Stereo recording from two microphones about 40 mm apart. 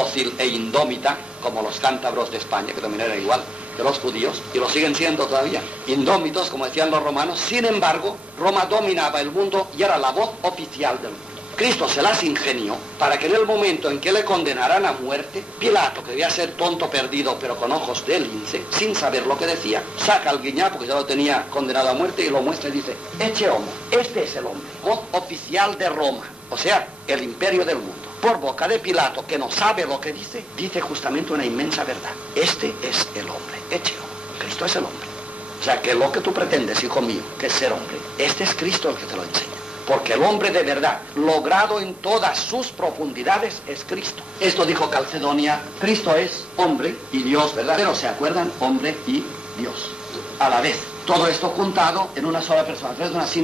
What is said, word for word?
dócil e indómita, como los cántabros de España, que también eran igual que los judíos, y lo siguen siendo todavía, indómitos, como decían los romanos. Sin embargo, Roma dominaba el mundo y era la voz oficial del mundo. Cristo se las ingenió para que en el momento en que le condenaran a muerte, Pilato, que debía ser tonto perdido pero con ojos de lince, sin saber lo que decía, saca al guiñapo, que ya lo tenía condenado a muerte, y lo muestra y dice: Ecce homo, este es el hombre, voz oficial de Roma, o sea, el imperio del mundo. Por boca de Pilato, que no sabe lo que dice, dice justamente una inmensa verdad: este es el hombre, ecce homo, Cristo es el hombre. O sea, que lo que tú pretendes, hijo mío, que es ser hombre, este es Cristo el que te lo enseña. Porque el hombre de verdad, logrado en todas sus profundidades, es Cristo. Esto dijo Calcedonia: Cristo es hombre y Dios verdadero. ¿Se acuerdan? Hombre y Dios a la vez. Todo esto juntado en una sola persona, a través de una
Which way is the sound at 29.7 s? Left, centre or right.
Centre.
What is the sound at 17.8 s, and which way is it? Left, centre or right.
Speech, right.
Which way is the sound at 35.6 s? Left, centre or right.
Right.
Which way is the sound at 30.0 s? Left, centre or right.
Right.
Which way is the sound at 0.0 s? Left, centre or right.
Right.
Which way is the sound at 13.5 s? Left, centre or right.
Right.